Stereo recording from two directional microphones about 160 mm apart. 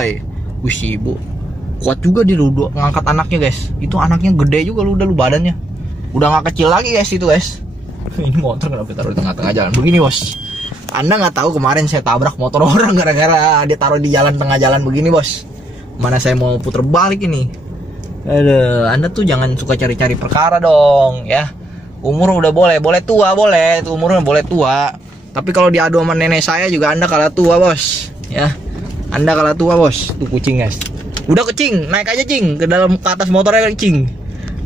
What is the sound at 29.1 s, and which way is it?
Speech, 5° left (ahead or behind).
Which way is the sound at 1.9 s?
15° left (ahead or behind).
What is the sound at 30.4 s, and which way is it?
Speech, 10° right (ahead or behind).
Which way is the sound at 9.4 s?
20° right (ahead or behind).